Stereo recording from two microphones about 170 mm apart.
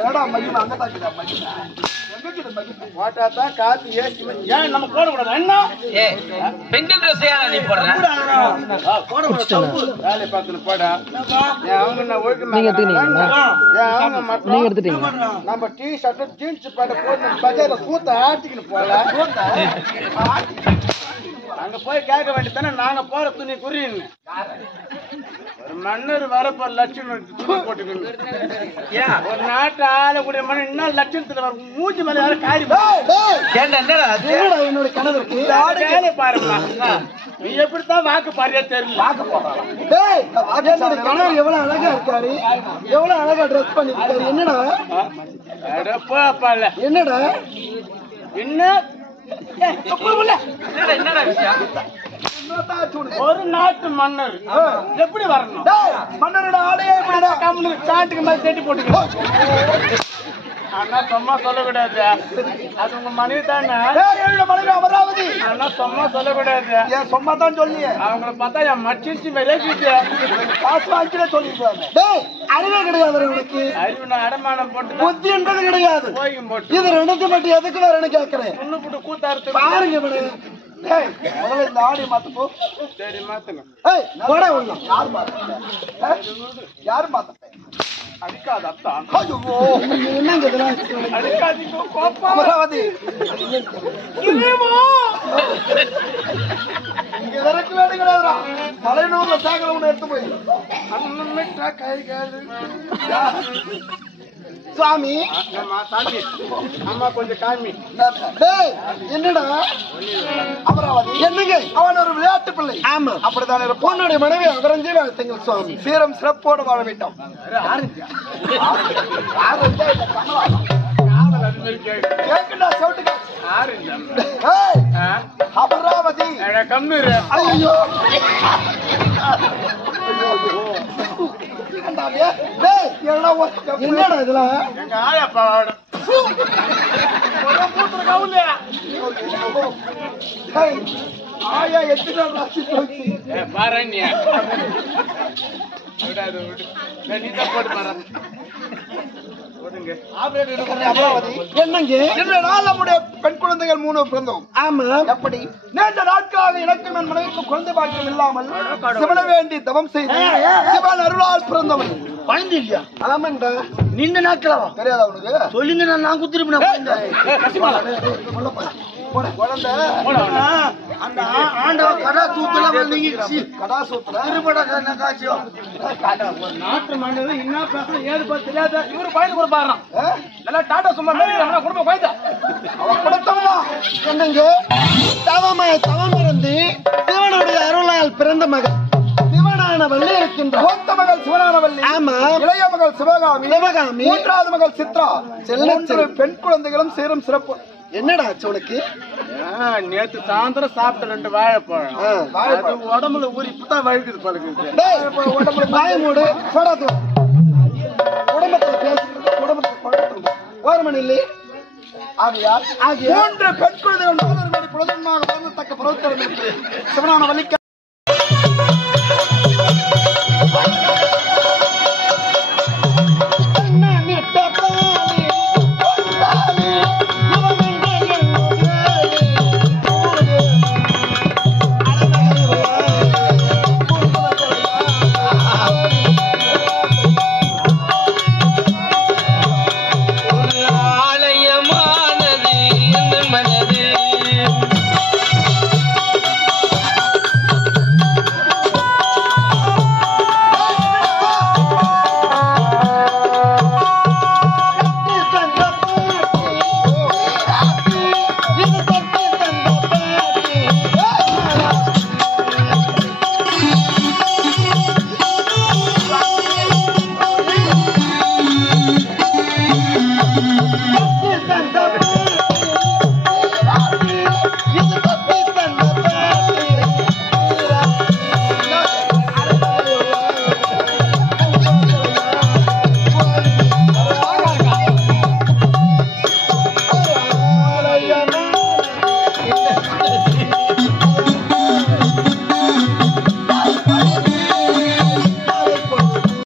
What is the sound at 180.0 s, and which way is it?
A woman's voice, 10° left (ahead or behind).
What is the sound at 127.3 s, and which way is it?
A man's voice, 10° right (ahead or behind).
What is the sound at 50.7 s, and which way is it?
Speech, 10° right (ahead or behind).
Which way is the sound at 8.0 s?
25° right (ahead or behind).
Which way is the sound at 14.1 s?
15° left (ahead or behind).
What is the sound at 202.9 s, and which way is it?
A man's voice, 15° right (ahead or behind).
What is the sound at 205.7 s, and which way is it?
A man's voice, centre (ahead or behind).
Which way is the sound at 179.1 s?
10° right (ahead or behind).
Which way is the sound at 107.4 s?
15° left (ahead or behind).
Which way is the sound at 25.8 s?
10° left (ahead or behind).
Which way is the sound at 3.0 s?
15° left (ahead or behind).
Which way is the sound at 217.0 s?
15° left (ahead or behind).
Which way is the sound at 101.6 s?
15° left (ahead or behind).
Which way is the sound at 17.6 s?
20° left (ahead or behind).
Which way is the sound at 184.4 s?
5° left (ahead or behind).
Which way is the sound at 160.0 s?
25° right (ahead or behind).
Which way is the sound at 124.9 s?
15° left (ahead or behind).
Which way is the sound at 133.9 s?
15° right (ahead or behind).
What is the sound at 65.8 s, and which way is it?
A man's voice, 5° left (ahead or behind).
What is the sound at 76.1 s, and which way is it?
Speech, 10° left (ahead or behind).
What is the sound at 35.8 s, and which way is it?
A man's voice, 15° left (ahead or behind).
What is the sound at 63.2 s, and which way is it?
A man's voice, 10° left (ahead or behind).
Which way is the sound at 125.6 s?
5° left (ahead or behind).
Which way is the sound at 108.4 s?
15° right (ahead or behind).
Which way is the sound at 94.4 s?
15° left (ahead or behind).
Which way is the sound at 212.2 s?
15° left (ahead or behind).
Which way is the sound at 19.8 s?
90° right.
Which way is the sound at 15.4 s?
15° left (ahead or behind).